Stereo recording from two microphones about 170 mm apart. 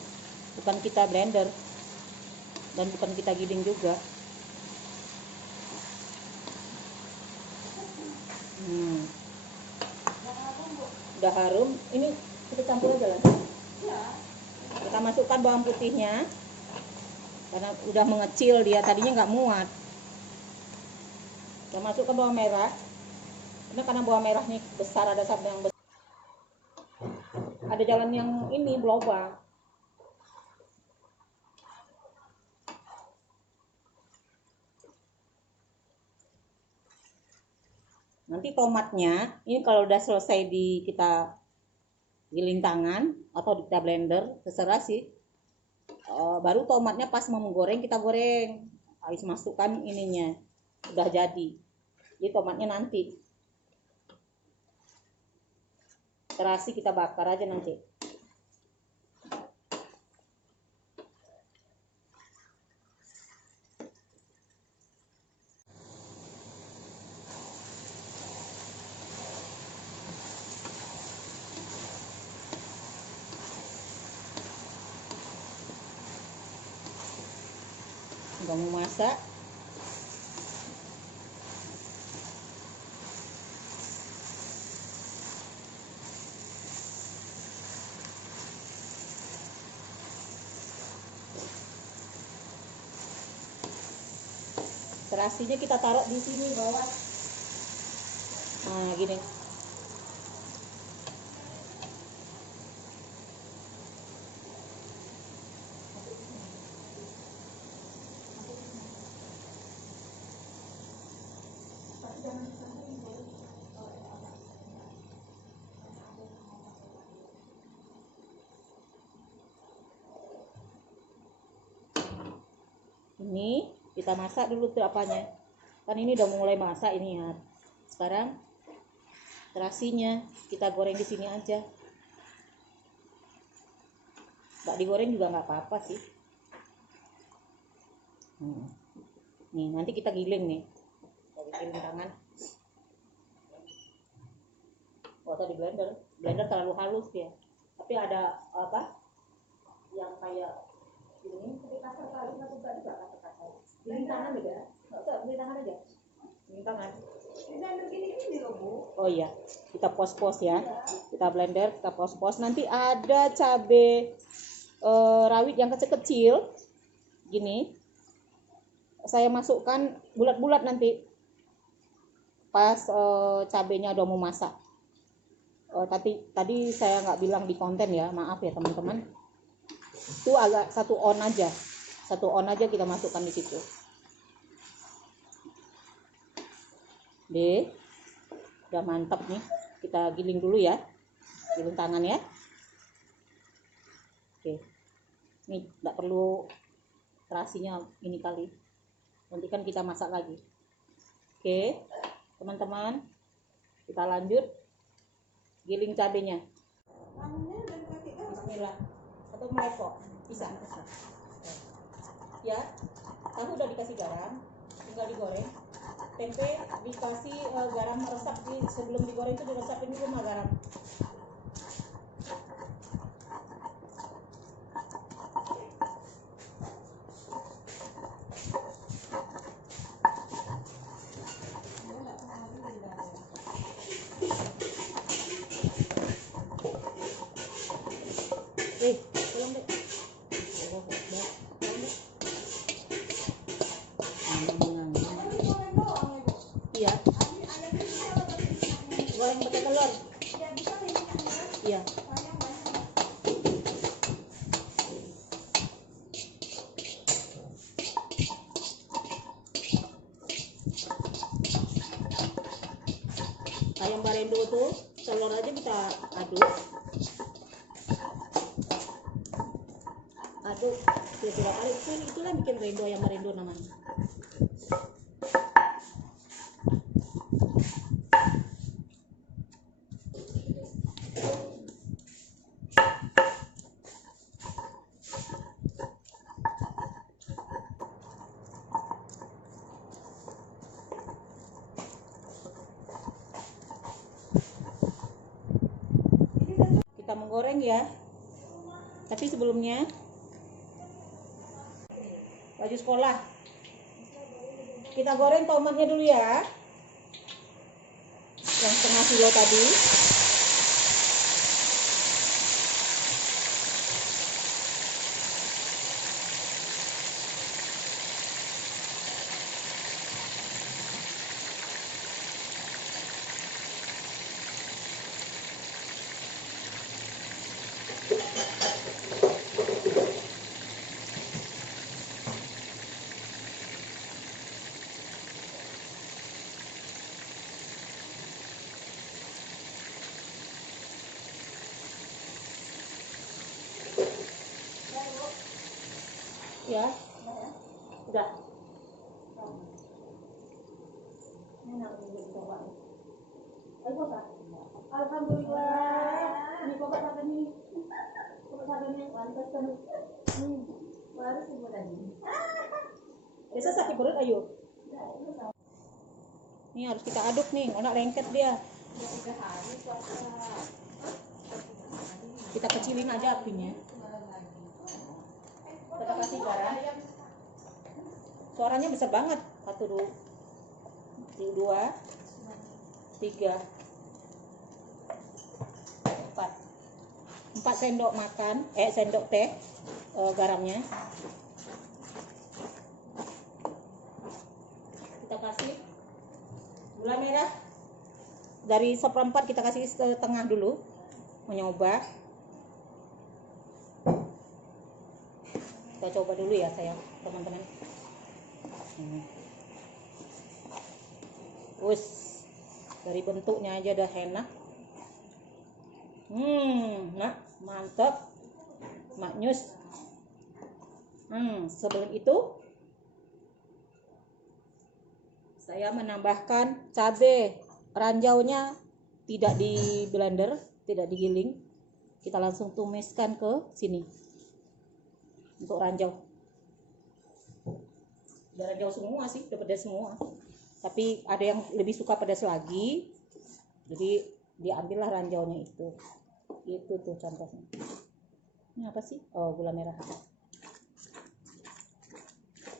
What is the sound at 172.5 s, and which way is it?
Speech, 25° right (ahead or behind).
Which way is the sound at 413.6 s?
40° right (ahead or behind).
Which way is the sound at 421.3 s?
40° right (ahead or behind).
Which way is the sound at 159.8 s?
25° right (ahead or behind).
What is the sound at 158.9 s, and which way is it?
Speech, 40° right (ahead or behind).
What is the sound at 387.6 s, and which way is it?
A woman's voice, 45° right (ahead or behind).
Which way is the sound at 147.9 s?
50° right (ahead or behind).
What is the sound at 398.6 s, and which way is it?
A woman's voice, 45° right (ahead or behind).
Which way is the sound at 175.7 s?
25° right (ahead or behind).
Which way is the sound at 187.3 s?
25° right (ahead or behind).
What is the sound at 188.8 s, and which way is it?
Speech, 25° right (ahead or behind).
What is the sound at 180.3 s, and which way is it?
Speech, 20° right (ahead or behind).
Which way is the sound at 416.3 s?
40° right (ahead or behind).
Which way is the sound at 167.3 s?
30° right (ahead or behind).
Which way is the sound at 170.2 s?
30° right (ahead or behind).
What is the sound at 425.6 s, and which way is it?
A woman's voice, 60° right (ahead or behind).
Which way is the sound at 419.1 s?
45° right (ahead or behind).